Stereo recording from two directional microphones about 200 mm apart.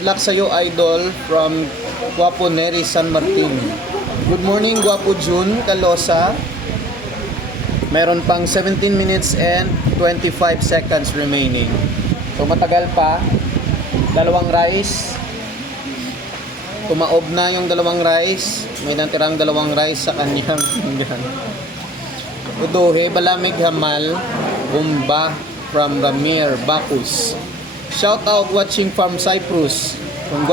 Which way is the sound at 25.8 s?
25° right (ahead or behind).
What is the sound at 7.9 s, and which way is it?
Speech, 20° right (ahead or behind).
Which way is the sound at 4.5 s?
20° right (ahead or behind).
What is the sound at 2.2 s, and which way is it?
Speech, 20° right (ahead or behind).